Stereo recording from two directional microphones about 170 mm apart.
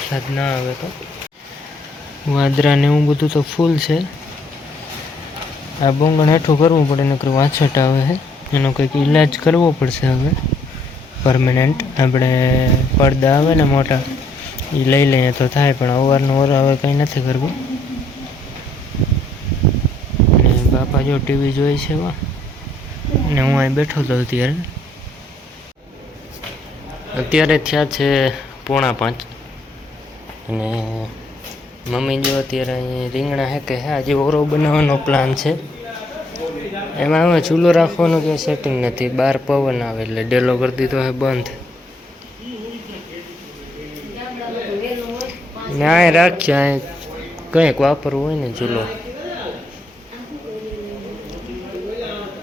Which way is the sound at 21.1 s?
10° left (ahead or behind).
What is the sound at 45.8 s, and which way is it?
Speech, centre (ahead or behind).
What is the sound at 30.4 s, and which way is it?
Speech, 5° right (ahead or behind).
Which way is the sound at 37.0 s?
5° left (ahead or behind).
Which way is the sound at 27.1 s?
5° right (ahead or behind).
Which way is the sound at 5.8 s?
30° left (ahead or behind).